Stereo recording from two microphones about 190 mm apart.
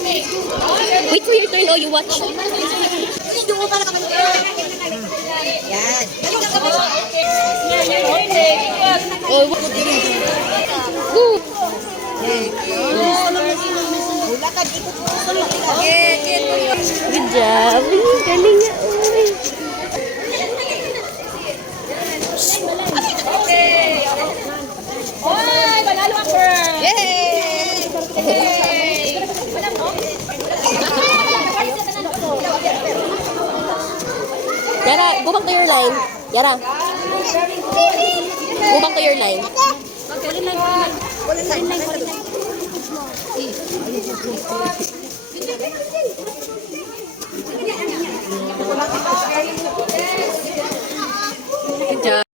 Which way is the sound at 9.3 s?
45° right (ahead or behind).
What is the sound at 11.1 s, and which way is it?
A child's voice, 25° right (ahead or behind).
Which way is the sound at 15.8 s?
10° right (ahead or behind).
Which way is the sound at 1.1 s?
35° right (ahead or behind).